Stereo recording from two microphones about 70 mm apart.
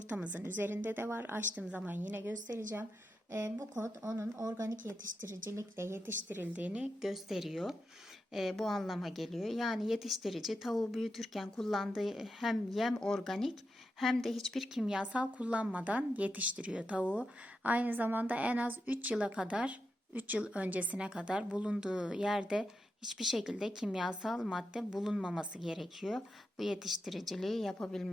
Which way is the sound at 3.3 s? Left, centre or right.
Right.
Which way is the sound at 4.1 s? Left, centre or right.
Right.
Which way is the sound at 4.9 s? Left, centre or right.
Right.